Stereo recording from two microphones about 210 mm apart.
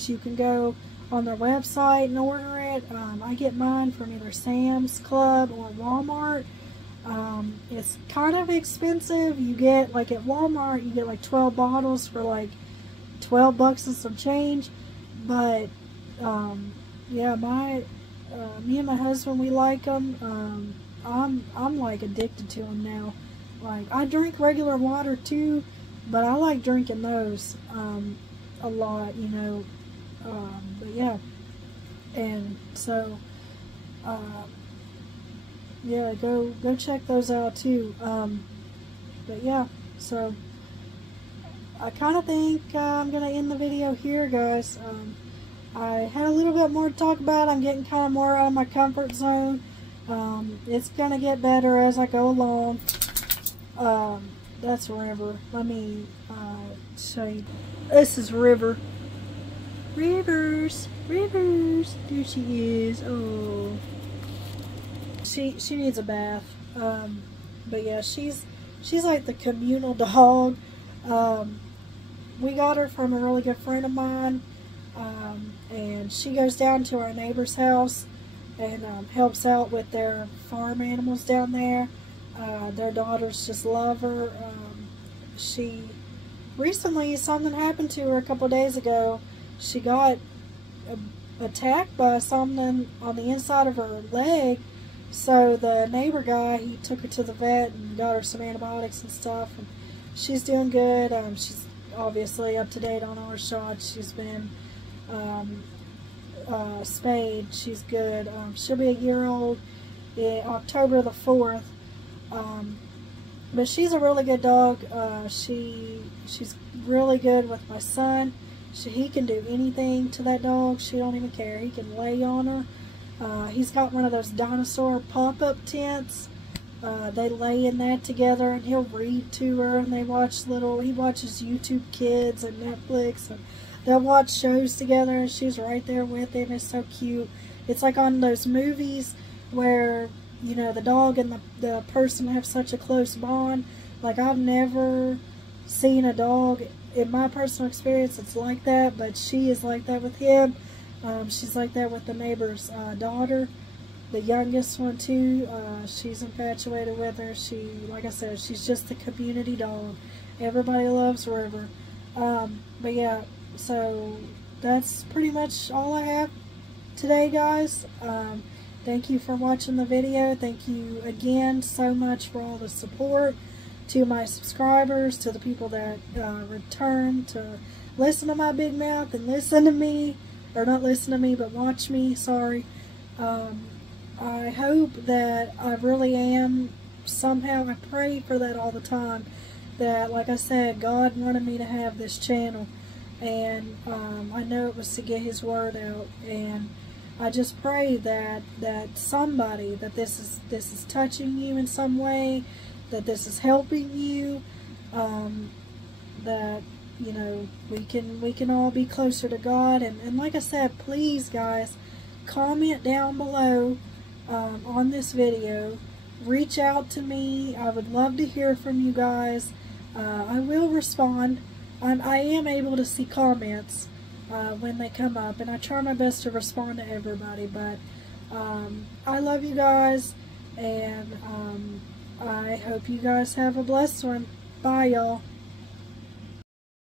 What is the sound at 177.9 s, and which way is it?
Speech, 20° right (ahead or behind).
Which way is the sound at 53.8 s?
20° right (ahead or behind).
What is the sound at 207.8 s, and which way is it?
Speech, 20° right (ahead or behind).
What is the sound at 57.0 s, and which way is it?
Speech, 15° right (ahead or behind).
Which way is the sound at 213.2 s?
25° right (ahead or behind).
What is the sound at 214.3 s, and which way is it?
Speech, 25° right (ahead or behind).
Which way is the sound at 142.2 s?
20° right (ahead or behind).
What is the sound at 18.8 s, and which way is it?
Speech, 20° right (ahead or behind).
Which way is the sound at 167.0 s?
20° right (ahead or behind).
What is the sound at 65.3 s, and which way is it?
Speech, 10° right (ahead or behind).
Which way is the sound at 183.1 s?
25° right (ahead or behind).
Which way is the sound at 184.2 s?
25° right (ahead or behind).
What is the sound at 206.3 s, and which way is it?
Speech, 25° right (ahead or behind).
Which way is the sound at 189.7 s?
20° right (ahead or behind).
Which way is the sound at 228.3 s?
25° right (ahead or behind).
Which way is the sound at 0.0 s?
20° right (ahead or behind).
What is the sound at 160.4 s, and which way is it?
Speech, 20° right (ahead or behind).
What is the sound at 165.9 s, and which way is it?
Vehicle, 20° right (ahead or behind).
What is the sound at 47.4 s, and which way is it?
Speech, 25° right (ahead or behind).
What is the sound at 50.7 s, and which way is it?
Speech, 25° right (ahead or behind).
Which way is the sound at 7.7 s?
20° right (ahead or behind).